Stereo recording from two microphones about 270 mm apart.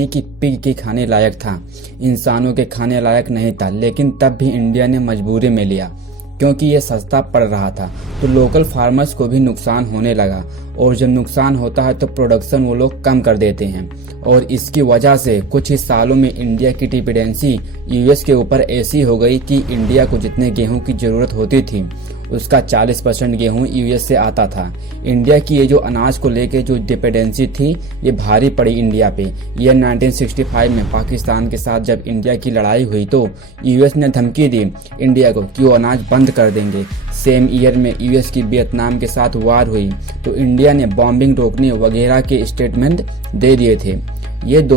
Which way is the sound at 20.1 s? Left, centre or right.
Right.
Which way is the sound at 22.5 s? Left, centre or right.
Right.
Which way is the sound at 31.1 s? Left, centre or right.
Right.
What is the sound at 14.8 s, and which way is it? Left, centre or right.
A man's voice, right.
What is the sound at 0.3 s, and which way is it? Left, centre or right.
A man's voice, right.